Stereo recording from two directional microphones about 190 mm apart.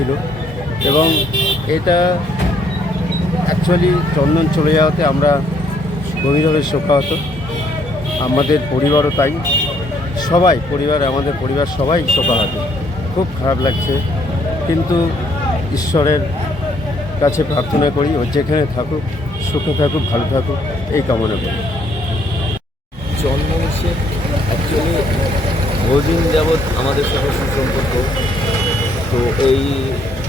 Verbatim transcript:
ছিল এবং এটা অ্যাকচুয়ালি চন্দন চলে যাওয়াতে আমরা গভীরভাবে শোকাহত। আমাদের পরিবারও তাই, সবাই পরিবার আমাদের পরিবার সবাই শোকাহত। খুব খারাপ লাগছে, কিন্তু ঈশ্বরের কাছে প্রার্থনা করি ও যেখানে থাকুক সুখে থাকুক, ভালো থাকুক, এই কামনা করি। চন্দন শেখ অ্যাকচুয়ালি বহুদিন যাবৎ আমাদের সাথে সুসম্পর্ক। তো এই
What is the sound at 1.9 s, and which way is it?
Speech, 20° left (ahead or behind).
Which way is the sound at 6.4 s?
20° left (ahead or behind).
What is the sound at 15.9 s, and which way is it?
A man's voice, 20° left (ahead or behind).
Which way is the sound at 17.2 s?
20° left (ahead or behind).